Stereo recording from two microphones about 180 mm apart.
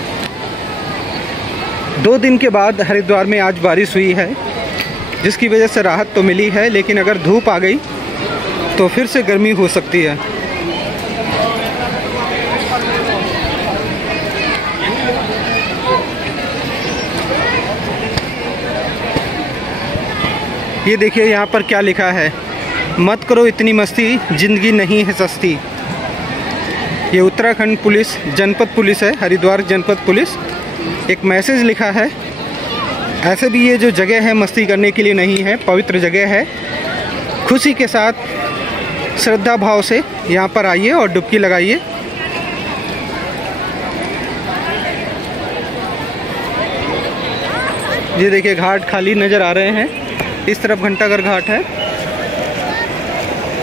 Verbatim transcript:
दो दिन के बाद हरिद्वार में आज बारिश हुई है, जिसकी वजह से राहत तो मिली है, लेकिन अगर धूप आ गई तो फिर से गर्मी हो सकती है। ये देखिए यहाँ पर क्या लिखा है, मत करो इतनी मस्ती, जिंदगी नहीं है सस्ती। ये उत्तराखंड पुलिस, जनपद पुलिस है, हरिद्वार जनपद पुलिस, एक मैसेज लिखा है। ऐसे भी ये जो जगह है मस्ती करने के लिए नहीं है, पवित्र जगह है। खुशी के साथ श्रद्धा भाव से यहाँ पर आइए और डुबकी लगाइए। ये देखिए घाट खाली नज़र आ रहे हैं, इस तरफ घंटाघर घाट है।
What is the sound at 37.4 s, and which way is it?
Speech, centre (ahead or behind).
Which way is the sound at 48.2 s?
Centre (ahead or behind).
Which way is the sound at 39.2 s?
Centre (ahead or behind).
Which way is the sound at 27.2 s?
Centre (ahead or behind).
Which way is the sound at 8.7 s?
5° right (ahead or behind).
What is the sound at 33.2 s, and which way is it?
Speech, centre (ahead or behind).